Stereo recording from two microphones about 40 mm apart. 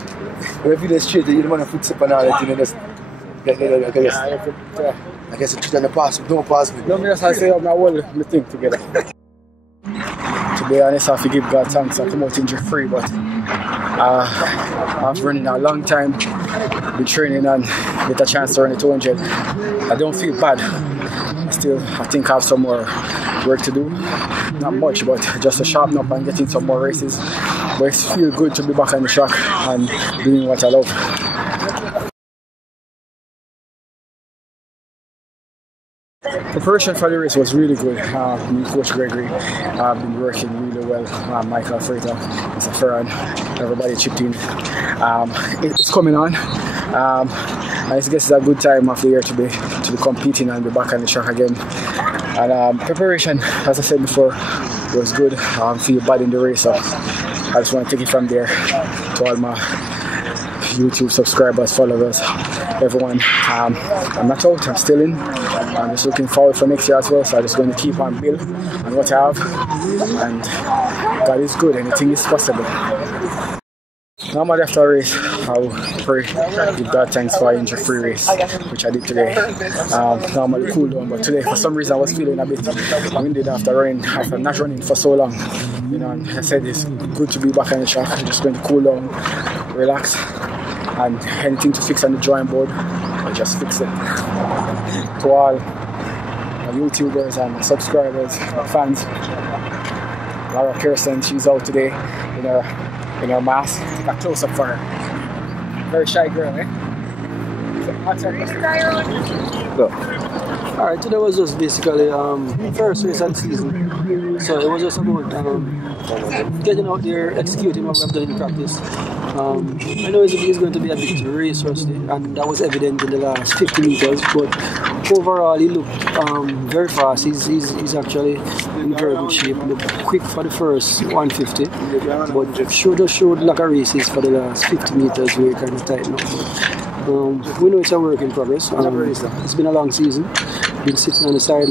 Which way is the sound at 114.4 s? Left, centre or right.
Right.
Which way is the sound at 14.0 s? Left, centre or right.
Right.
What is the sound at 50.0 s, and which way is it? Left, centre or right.
Speech, right.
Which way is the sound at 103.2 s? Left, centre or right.
Centre.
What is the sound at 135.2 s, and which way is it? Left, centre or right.
Speech, right.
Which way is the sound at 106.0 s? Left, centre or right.
Left.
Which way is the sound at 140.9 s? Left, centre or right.
Right.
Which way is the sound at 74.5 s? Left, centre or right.
Right.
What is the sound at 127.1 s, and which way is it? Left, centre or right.
Speech, right.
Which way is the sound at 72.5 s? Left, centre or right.
Right.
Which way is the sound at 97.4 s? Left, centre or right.
Right.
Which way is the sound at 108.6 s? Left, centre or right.
Right.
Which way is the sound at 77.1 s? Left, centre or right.
Right.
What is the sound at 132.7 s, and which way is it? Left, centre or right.
Speech, right.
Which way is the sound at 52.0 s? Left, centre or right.
Centre.